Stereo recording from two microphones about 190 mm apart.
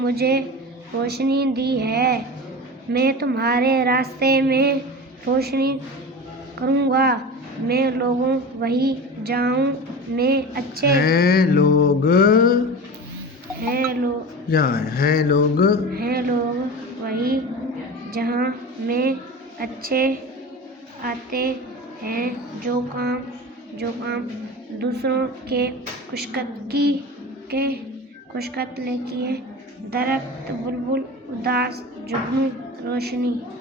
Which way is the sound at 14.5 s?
50° left (ahead or behind).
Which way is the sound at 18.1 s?
55° right (ahead or behind).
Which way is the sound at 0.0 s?
55° right (ahead or behind).